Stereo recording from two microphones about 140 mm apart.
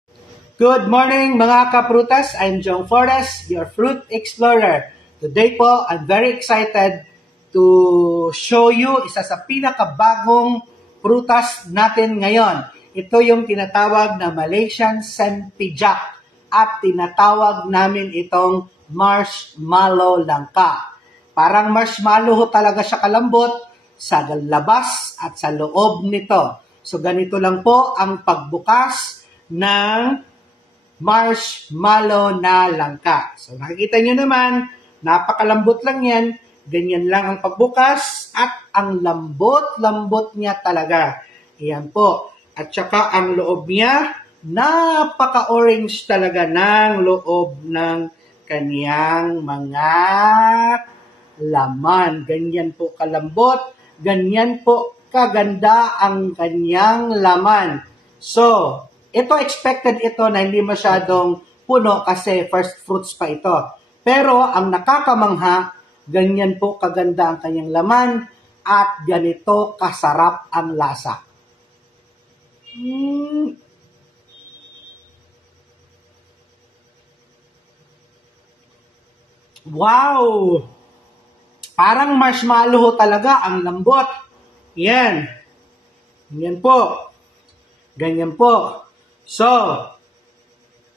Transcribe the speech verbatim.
Good morning mga kaprutas, I'm Jong Flores, your fruit explorer. Today po, I'm very excited to show you isa sa pinakabagong prutas natin ngayon. Ito yung tinatawag na Malaysian Sempijak at tinatawag namin itong marshmallow langka. Parang marshmallow talaga siya kalambot sa labas at sa loob nito. So ganito lang po ang pagbukas ng marshmallow na langka. So nakikita nyo naman, napakalambot lang yan. Ganyan lang ang pagbukas at ang lambot-lambot niya talaga. Iyan po. At saka ang loob niya, napaka-orange talaga ng loob ng kaniyang mga laman. Ganyan po kalambot. Ganyan po kaganda ang kanyang laman. So, ito expected ito na hindi masyadong puno kasi first fruits pa ito. Pero ang nakakamangha, ganyan po kaganda ang kanyang laman at ganito kasarap ang lasa. Hmm. Wow! Parang marshmallow talaga, ang lambot. Yan. Ganyan po. Ganyan po. So,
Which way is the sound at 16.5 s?
Centre (ahead or behind).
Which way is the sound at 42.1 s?
Centre (ahead or behind).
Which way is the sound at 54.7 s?
Centre (ahead or behind).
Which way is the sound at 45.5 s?
25° left (ahead or behind).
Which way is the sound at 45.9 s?
Centre (ahead or behind).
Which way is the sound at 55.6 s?
Centre (ahead or behind).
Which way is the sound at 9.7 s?
Centre (ahead or behind).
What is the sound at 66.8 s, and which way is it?
Speech, 5° left (ahead or behind).